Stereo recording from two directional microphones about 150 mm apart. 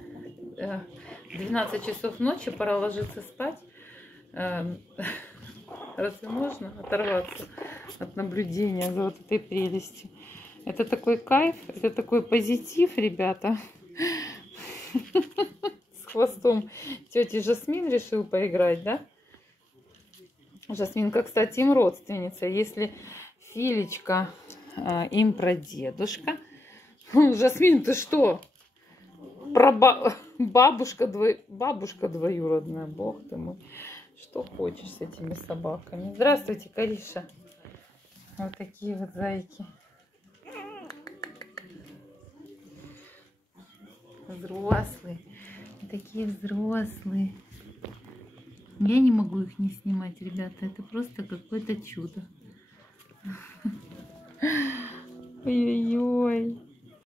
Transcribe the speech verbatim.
двенадцать часов ночи, пора ложиться спать. Разве можно оторваться от наблюдения за вот этой прелестью? Это такой кайф, это такой позитив, ребята. С хвостом тети Жасмин решил поиграть, да? Жасминка, кстати, им родственница. Если Филечка им прадедушка. Жасмин, ты что? Праба... Бабушка, дво... Бабушка двоюродная, бог ты мой. Что хочешь с этими собаками? Здравствуйте, Кариша. Вот такие вот зайки. Взрослые. Такие взрослые. Я не могу их не снимать, ребята. Это просто какое-то чудо. Ой-ой-ой.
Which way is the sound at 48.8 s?
15° left (ahead or behind).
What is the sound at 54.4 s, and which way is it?
Music, 15° left (ahead or behind).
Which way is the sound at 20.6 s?
15° left (ahead or behind).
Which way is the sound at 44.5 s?
5° left (ahead or behind).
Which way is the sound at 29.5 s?
20° left (ahead or behind).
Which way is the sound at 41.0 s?
25° left (ahead or behind).